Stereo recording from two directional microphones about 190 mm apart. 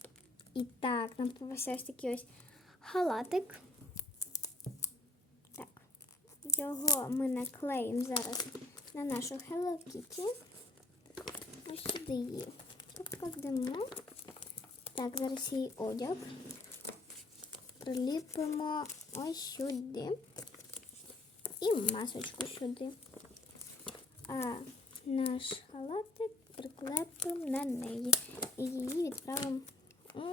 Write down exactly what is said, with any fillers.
І так, нам попався ось такий ось халатик. Так, його ми наклеїмо зараз на нашу Hello Kitty. Ось сюди її покладемо. Так, зараз її одяг приліпимо ось сюди. І масочку сюди. А наш халатик приклепимо на неї. І її відправимо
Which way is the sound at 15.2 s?
25° left (ahead or behind).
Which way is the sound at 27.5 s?
5° left (ahead or behind).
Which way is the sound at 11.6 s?
30° left (ahead or behind).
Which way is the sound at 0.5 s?
25° left (ahead or behind).